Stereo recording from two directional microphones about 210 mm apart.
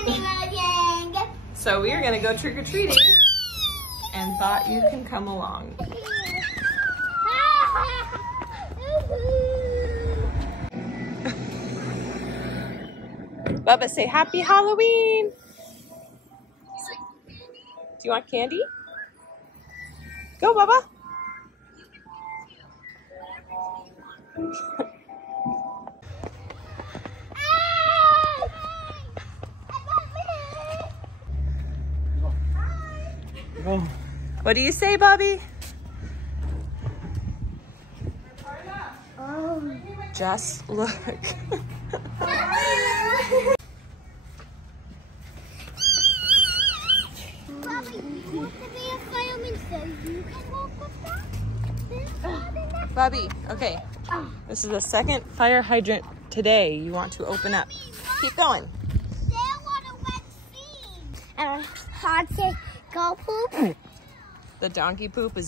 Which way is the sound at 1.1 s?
5° left (ahead or behind).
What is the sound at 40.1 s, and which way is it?
Speech, 15° right (ahead or behind).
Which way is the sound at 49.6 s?
55° right (ahead or behind).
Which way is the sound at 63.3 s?
Centre (ahead or behind).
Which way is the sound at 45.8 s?
Centre (ahead or behind).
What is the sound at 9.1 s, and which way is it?
Speech, 30° right (ahead or behind).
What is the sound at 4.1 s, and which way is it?
Speech, 5° left (ahead or behind).